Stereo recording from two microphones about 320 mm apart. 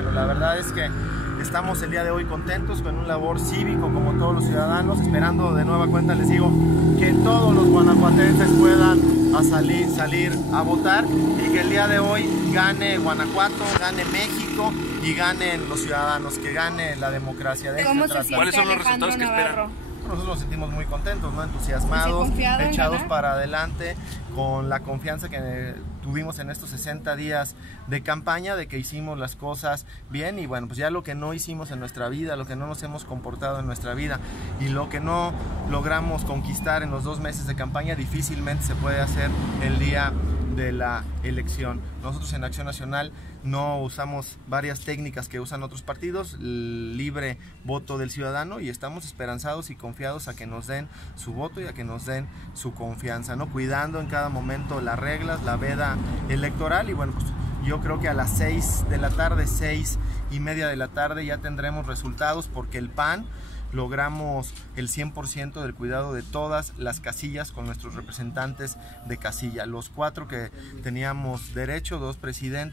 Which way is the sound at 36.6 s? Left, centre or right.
Centre.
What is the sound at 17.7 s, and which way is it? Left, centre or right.
Speech, right.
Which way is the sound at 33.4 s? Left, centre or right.
Centre.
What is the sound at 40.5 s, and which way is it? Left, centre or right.
Speech, centre.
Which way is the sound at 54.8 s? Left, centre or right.
Centre.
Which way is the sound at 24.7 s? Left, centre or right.
Centre.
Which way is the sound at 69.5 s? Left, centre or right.
Centre.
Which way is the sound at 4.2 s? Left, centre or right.
Centre.